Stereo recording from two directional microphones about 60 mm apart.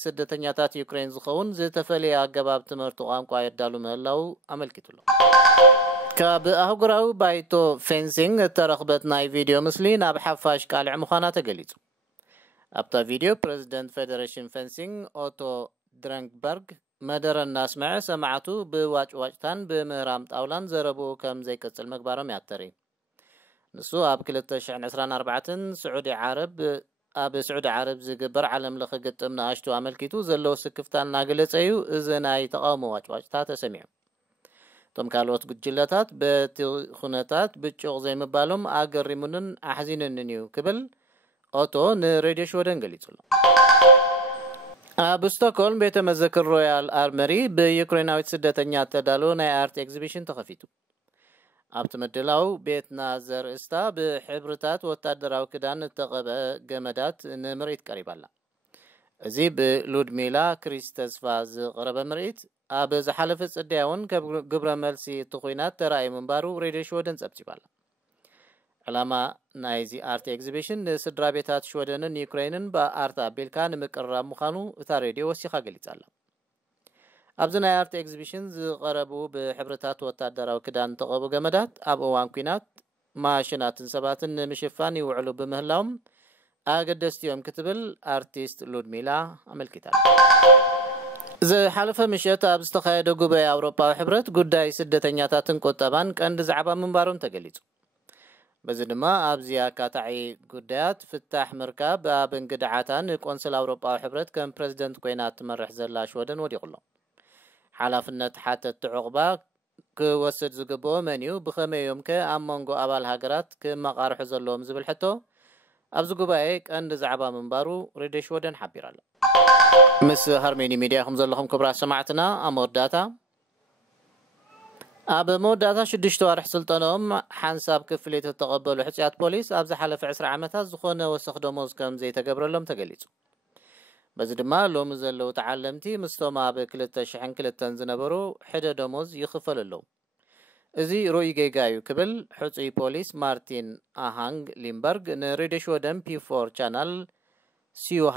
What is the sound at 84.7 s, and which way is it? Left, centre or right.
Speech, right.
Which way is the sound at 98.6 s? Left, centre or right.
Right.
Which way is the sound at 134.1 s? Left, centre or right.
Right.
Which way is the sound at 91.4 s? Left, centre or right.
Right.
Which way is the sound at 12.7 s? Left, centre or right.
Right.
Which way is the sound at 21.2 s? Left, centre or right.
Right.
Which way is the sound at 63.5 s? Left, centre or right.
Right.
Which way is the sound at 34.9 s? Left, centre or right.
Right.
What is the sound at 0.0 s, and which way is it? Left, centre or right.
Speech, right.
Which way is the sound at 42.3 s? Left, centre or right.
Right.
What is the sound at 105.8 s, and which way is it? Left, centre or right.
Speech, right.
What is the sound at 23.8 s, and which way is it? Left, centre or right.
Speech, right.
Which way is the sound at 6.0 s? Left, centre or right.
Right.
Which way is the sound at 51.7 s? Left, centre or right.
Right.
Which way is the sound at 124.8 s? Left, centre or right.
Right.